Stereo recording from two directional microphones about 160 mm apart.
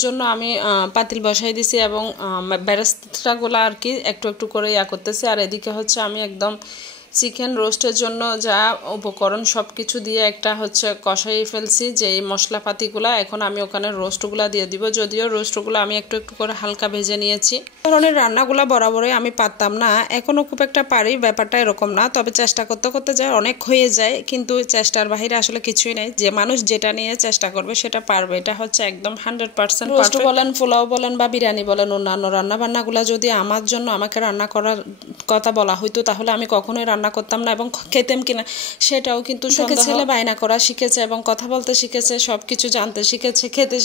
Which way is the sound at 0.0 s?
25° left (ahead or behind).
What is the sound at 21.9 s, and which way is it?
Speech, 45° left (ahead or behind).